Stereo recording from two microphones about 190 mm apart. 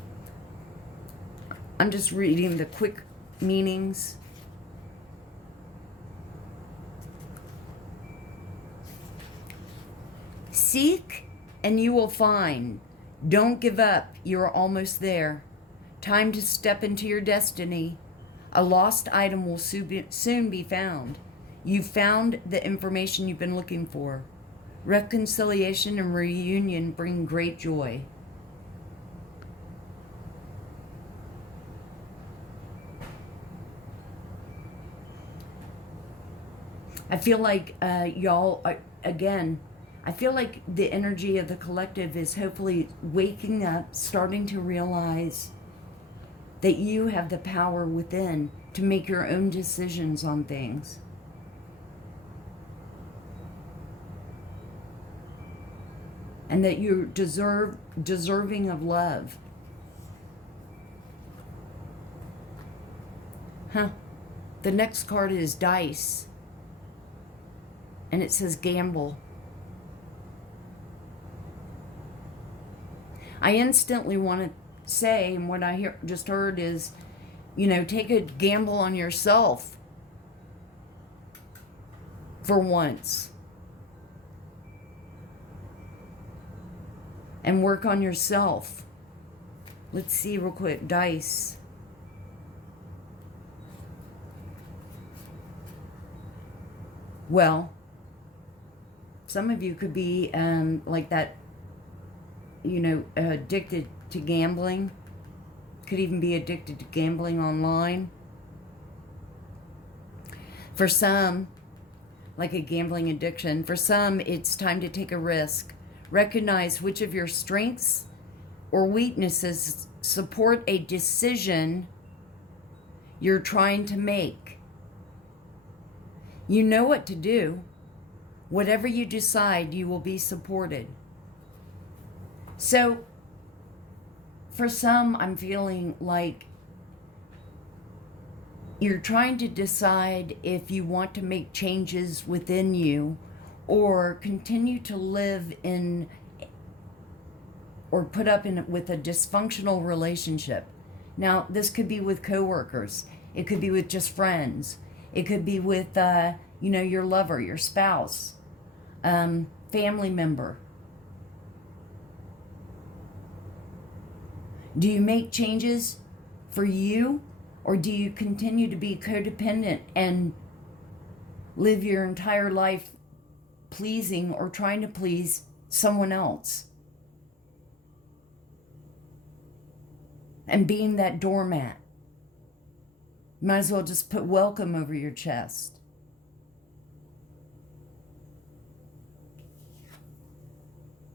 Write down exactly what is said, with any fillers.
I'm just reading the quick meanings. Seek and you will find. Don't give up. You're almost there. Time to step into your destiny. A lost item will soon be found. You've found the information you've been looking for. Reconciliation and reunion bring great joy. I feel like uh, y'all, are, again, I feel like the energy of the collective is hopefully waking up, starting to realize that you have the power within to make your own decisions on things. And that you're deserve, deserving of love. Huh. The next card is dice. And it says gamble. I instantly want to say, and what I hear, just heard is, you know, take a gamble on yourself for once. And work on yourself. Let's see real quick. Dice. Well, some of you could be um, like that, you know, addicted to gambling. Could even be addicted to gambling online. For some, like a gambling addiction, for some, it's time to take a risk. Recognize which of your strengths or weaknesses support a decision you're trying to make. You know what to do. Whatever you decide, you will be supported. So, for some, I'm feeling like you're trying to decide if you want to make changes within you or continue to live in or put up in with a dysfunctional relationship. Now, this could be with coworkers. It could be with just friends. It could be with, uh, you know, your lover, your spouse, um, family member. Do you make changes for you, or do you continue to be codependent and live your entire life pleasing or trying to please someone else? And being that doormat. Might as well just put welcome over your chest.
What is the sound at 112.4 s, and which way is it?
Speech, 55° left (ahead or behind).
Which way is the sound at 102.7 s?
55° left (ahead or behind).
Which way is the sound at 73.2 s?
60° left (ahead or behind).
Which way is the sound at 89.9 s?
55° left (ahead or behind).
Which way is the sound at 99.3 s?
55° left (ahead or behind).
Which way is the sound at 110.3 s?
55° left (ahead or behind).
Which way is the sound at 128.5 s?
55° left (ahead or behind).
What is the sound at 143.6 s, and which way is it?
A woman's voice, 50° left (ahead or behind).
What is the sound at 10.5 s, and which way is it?
A woman's voice, 55° left (ahead or behind).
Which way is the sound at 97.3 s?
55° left (ahead or behind).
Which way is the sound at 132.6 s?
55° left (ahead or behind).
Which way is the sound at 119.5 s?
55° left (ahead or behind).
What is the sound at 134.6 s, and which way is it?
A woman's voice, 55° left (ahead or behind).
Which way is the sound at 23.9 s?
55° left (ahead or behind).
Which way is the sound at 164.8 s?
50° left (ahead or behind).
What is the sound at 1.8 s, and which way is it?
Speech, 55° left (ahead or behind).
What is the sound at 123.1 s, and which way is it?
A woman's voice, 55° left (ahead or behind).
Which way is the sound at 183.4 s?
50° left (ahead or behind).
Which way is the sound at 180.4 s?
50° left (ahead or behind).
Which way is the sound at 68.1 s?
60° left (ahead or behind).